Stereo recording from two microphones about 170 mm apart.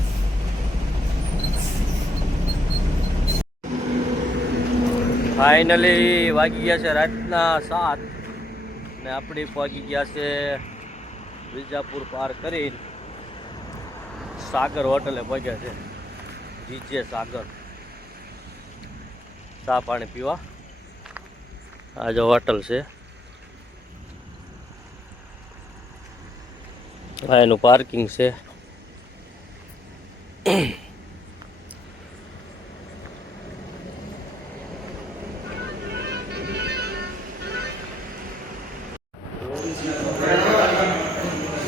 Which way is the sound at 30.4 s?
Centre (ahead or behind).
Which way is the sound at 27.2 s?
35° left (ahead or behind).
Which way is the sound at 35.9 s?
75° right (ahead or behind).